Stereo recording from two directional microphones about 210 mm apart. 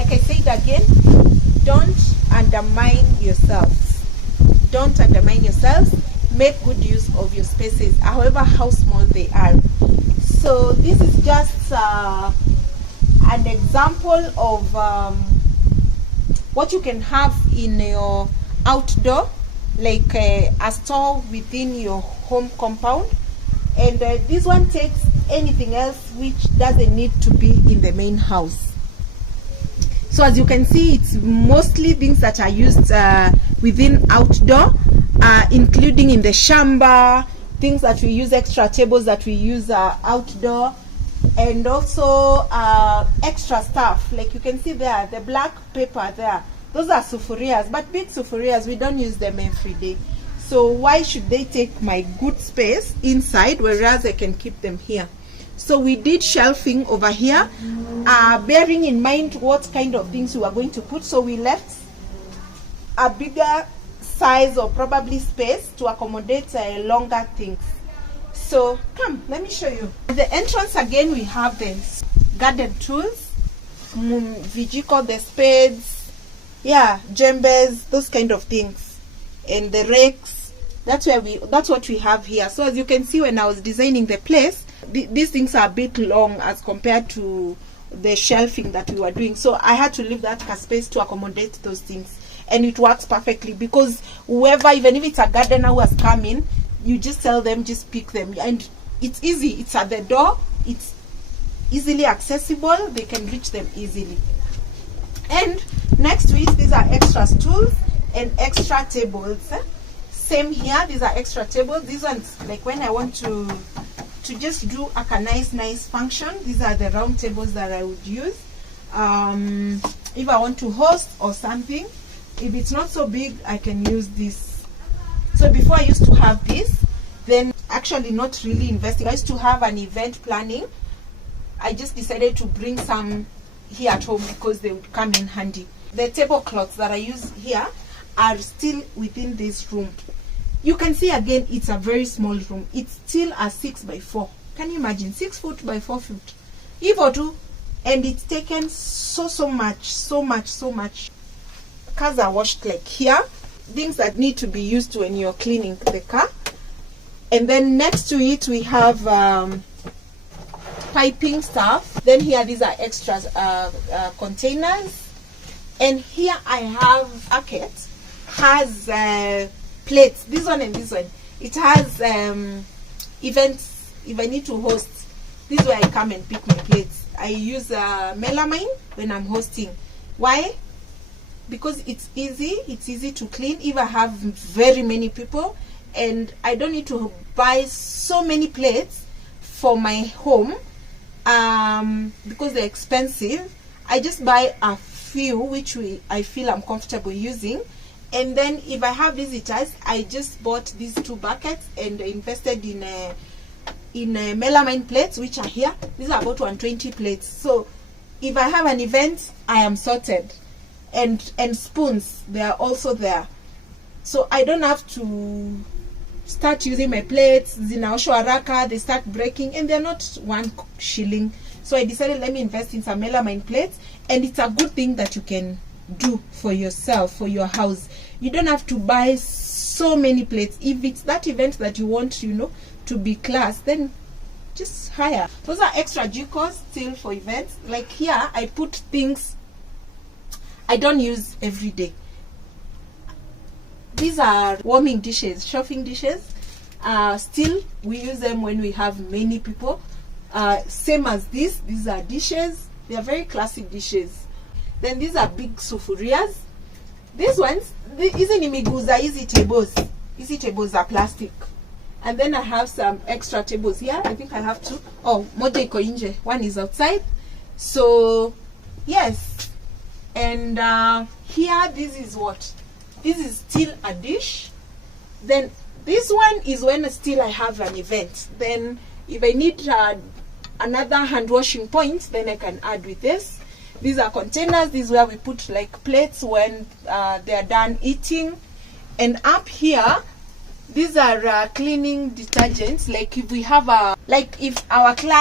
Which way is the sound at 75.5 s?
25° right (ahead or behind).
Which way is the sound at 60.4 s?
20° right (ahead or behind).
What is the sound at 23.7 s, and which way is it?
A woman's voice, 5° left (ahead or behind).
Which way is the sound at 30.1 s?
40° right (ahead or behind).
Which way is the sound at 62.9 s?
Centre (ahead or behind).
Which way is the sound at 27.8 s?
15° right (ahead or behind).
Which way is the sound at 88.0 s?
40° right (ahead or behind).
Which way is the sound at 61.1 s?
5° right (ahead or behind).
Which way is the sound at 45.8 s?
Centre (ahead or behind).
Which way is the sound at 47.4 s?
5° right (ahead or behind).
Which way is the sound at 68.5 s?
Centre (ahead or behind).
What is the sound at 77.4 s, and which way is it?
A woman's voice, 25° right (ahead or behind).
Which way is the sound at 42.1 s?
Centre (ahead or behind).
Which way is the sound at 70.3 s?
Centre (ahead or behind).